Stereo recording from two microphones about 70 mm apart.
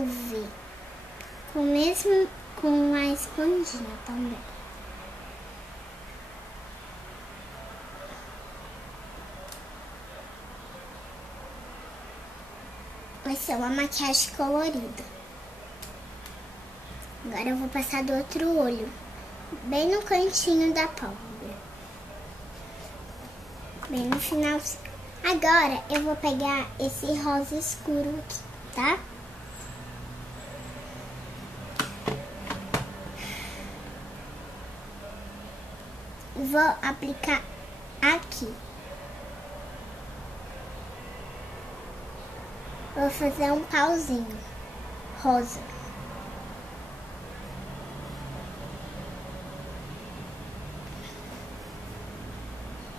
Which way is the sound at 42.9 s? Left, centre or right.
Centre.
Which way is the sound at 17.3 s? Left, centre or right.
Centre.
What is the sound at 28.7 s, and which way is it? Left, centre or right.
A child's voice, centre.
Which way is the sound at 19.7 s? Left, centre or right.
Centre.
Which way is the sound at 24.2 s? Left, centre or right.
Centre.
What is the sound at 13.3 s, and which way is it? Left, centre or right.
Speech, centre.